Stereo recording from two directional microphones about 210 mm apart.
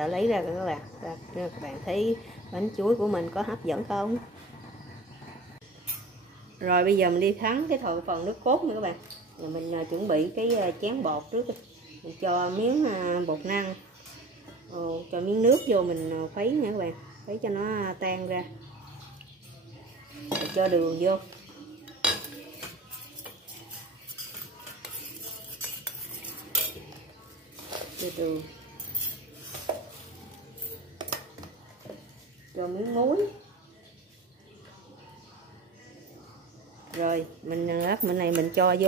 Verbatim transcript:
Lấy ra rồi các bạn. Các bạn thấy bánh chuối của mình có hấp dẫn không? Rồi bây giờ mình đi thắng cái thành phần nước cốt nữa các bạn. Rồi mình chuẩn bị cái chén bột trước. Mình cho miếng bột năng, ờ, cho miếng nước vô mình khuấy nha các bạn, khuấy cho nó tan ra. Rồi cho đường vô. Cho đường. Cho miếng muối. Rồi mình lát mình này mình cho vô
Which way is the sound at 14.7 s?
40° right (ahead or behind).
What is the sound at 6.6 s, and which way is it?
A woman's voice, 45° right (ahead or behind).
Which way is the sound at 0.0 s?
Centre (ahead or behind).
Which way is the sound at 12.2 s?
35° right (ahead or behind).